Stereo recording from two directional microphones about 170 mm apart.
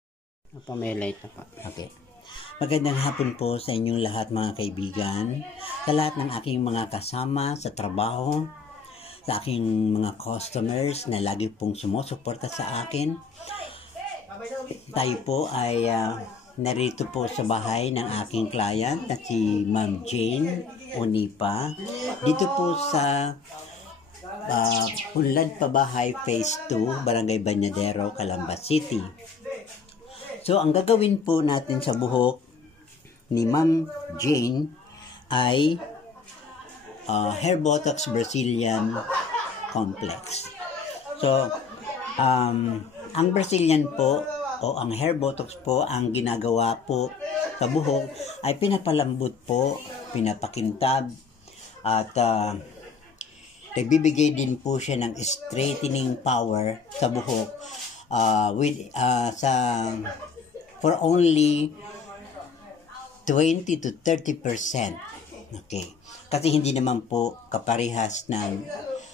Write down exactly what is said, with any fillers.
Opo, may light na pa. Okay. Magandang hapon po sa inyong lahat mga kaibigan, sa lahat ng aking mga kasama sa trabaho, sa aking mga customers na lagi pong sumusuporta sa akin. Tayo po ay uh, narito po sa bahay ng aking client na si Ma'am Jane Onipa. Dito po sa uh, Punlad Pabahay Phase two, Barangay Bañadero, Calamba City. So, ang gagawin po natin sa buhok ni Ma'am Jane ay uh, Hair Botox Brazilian Complex. So, um, ang Brazilian po o ang Hair Botox po, ang ginagawa po sa buhok ay pinapalambot po, pinapakintab, at uh, nagbibigay din po siya ng straightening power sa buhok uh, with uh, sa for only twenty to thirty percent. Okay. Kasi hindi naman po kaparehas ng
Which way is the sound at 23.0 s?
40° left (ahead or behind).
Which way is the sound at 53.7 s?
45° left (ahead or behind).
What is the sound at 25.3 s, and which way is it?
Speech, 55° left (ahead or behind).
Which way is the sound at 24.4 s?
55° left (ahead or behind).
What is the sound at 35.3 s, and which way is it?
Speech, 30° left (ahead or behind).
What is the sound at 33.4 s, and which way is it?
Speech, 20° left (ahead or behind).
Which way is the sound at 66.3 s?
40° left (ahead or behind).